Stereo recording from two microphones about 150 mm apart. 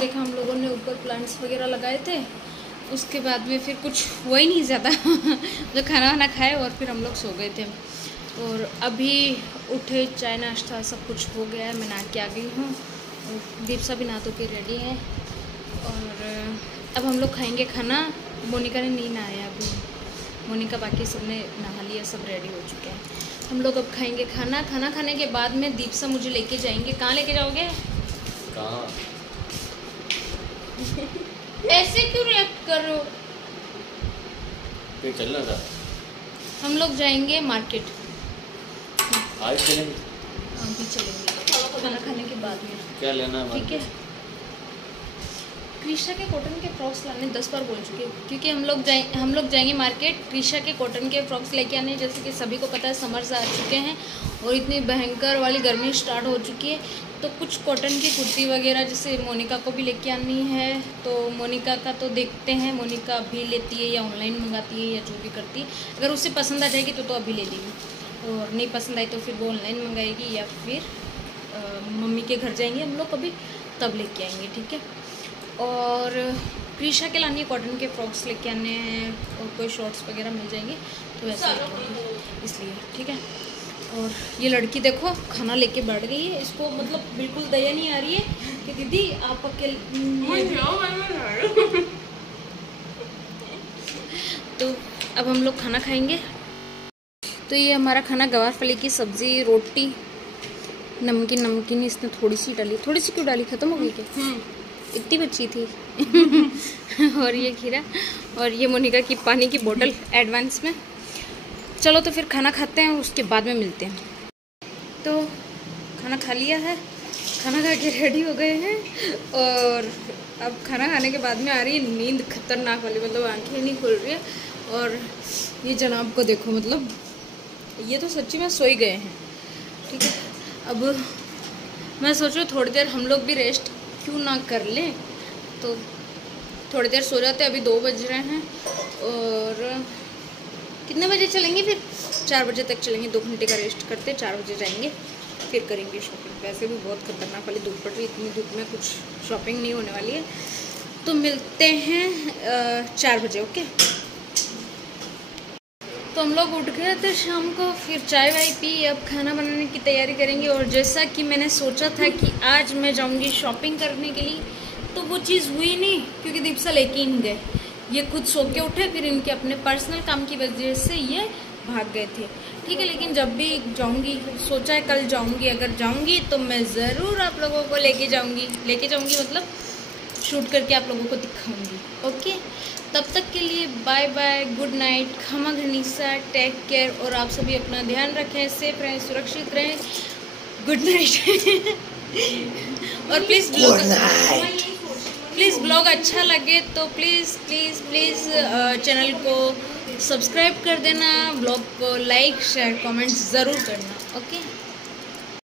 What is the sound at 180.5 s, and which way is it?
A woman's voice, 5° left (ahead or behind).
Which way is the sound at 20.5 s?
5° left (ahead or behind).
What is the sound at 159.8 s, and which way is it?
A woman's voice, 5° left (ahead or behind).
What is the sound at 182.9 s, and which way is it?
A woman's voice, centre (ahead or behind).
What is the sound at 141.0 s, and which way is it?
A woman's voice, 10° left (ahead or behind).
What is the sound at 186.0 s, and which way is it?
A woman's voice, 5° left (ahead or behind).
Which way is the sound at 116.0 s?
10° left (ahead or behind).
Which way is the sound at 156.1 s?
10° left (ahead or behind).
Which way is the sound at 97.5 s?
25° left (ahead or behind).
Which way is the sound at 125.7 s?
20° right (ahead or behind).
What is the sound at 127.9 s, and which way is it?
Speech, 35° right (ahead or behind).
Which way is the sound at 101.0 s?
20° left (ahead or behind).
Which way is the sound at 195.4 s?
10° left (ahead or behind).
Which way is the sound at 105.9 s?
10° left (ahead or behind).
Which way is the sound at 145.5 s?
5° left (ahead or behind).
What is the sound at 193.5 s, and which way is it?
A woman's voice, 35° right (ahead or behind).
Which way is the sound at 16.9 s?
5° left (ahead or behind).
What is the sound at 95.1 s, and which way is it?
A woman's voice, 5° left (ahead or behind).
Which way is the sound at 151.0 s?
Centre (ahead or behind).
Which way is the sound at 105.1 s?
15° left (ahead or behind).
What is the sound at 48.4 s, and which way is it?
A woman's voice, centre (ahead or behind).